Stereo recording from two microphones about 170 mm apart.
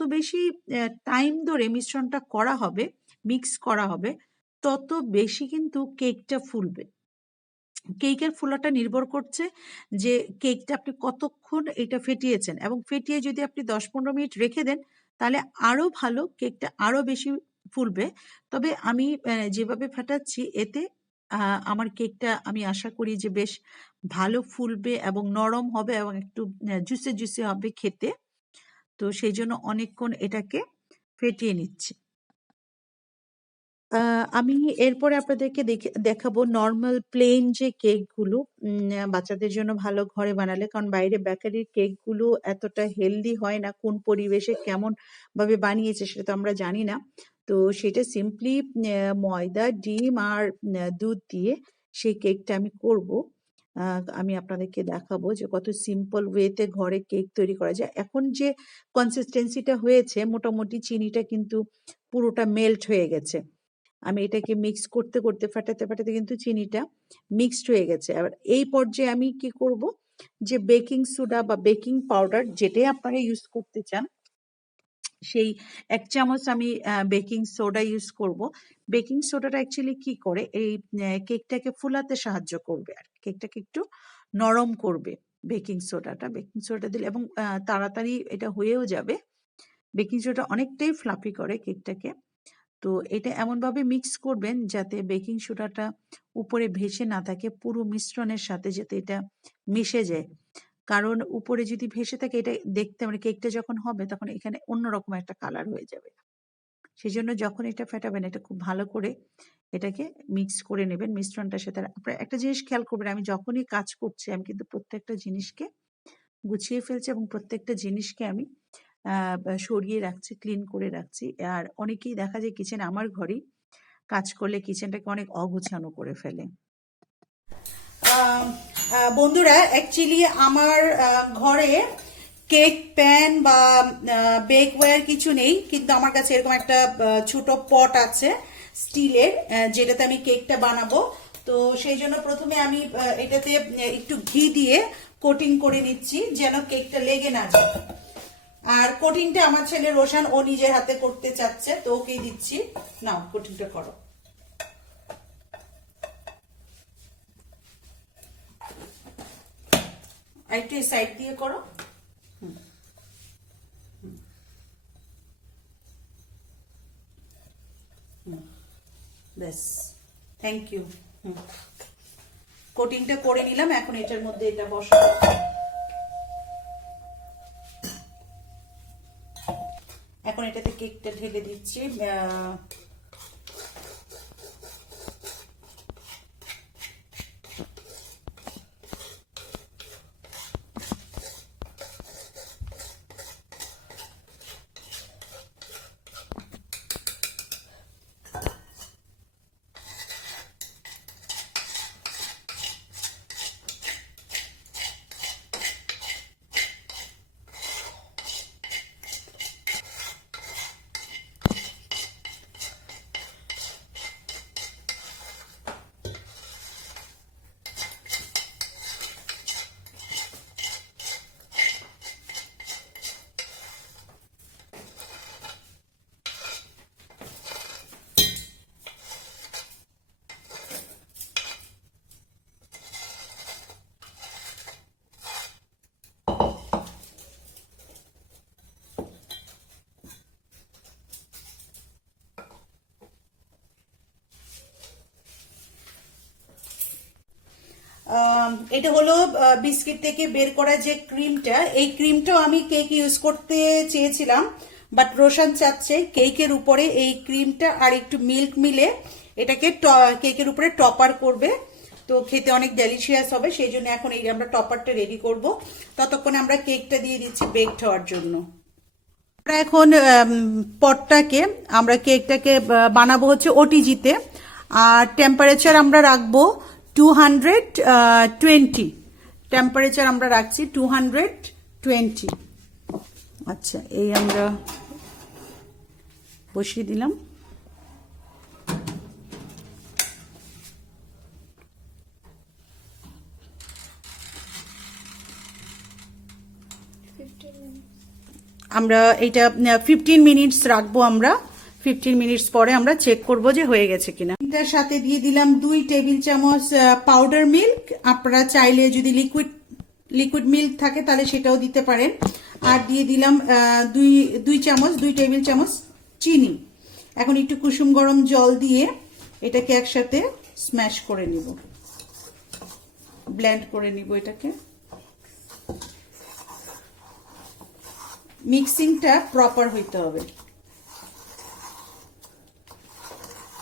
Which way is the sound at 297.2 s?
45° right (ahead or behind).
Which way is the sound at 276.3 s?
20° right (ahead or behind).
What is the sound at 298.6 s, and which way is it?
Speech, centre (ahead or behind).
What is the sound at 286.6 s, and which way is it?
Speech, centre (ahead or behind).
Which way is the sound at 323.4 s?
70° left (ahead or behind).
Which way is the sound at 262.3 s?
65° left (ahead or behind).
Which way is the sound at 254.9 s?
55° left (ahead or behind).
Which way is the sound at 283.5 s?
15° left (ahead or behind).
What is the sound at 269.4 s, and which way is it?
Speech, centre (ahead or behind).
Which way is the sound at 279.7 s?
10° left (ahead or behind).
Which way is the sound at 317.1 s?
65° left (ahead or behind).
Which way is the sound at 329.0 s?
65° left (ahead or behind).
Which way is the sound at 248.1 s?
40° left (ahead or behind).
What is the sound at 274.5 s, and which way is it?
A woman's voice, 15° right (ahead or behind).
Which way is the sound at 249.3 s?
50° left (ahead or behind).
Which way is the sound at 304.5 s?
60° left (ahead or behind).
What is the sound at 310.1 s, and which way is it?
Speech, 75° left (ahead or behind).